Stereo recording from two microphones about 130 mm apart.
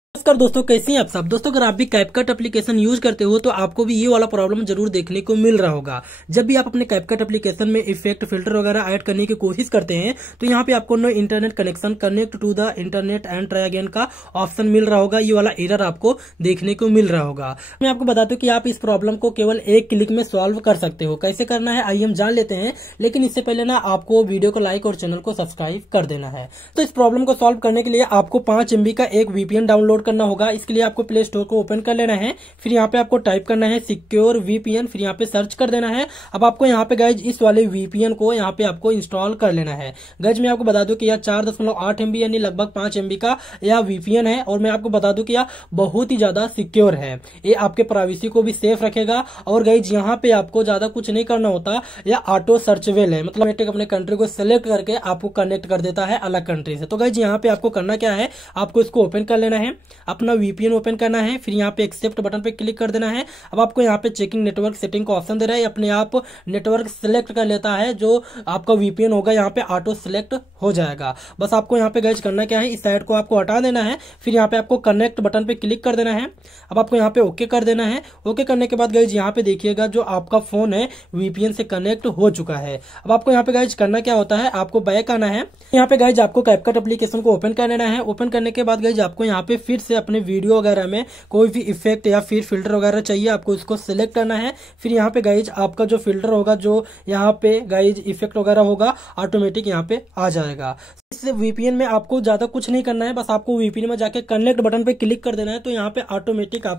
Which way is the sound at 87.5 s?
5° left (ahead or behind).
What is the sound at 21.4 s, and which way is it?
A woman's voice, 15° left (ahead or behind).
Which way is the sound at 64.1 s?
Centre (ahead or behind).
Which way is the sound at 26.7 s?
10° left (ahead or behind).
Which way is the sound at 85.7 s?
15° left (ahead or behind).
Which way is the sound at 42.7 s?
5° left (ahead or behind).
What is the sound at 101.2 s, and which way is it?
Speech, 5° left (ahead or behind).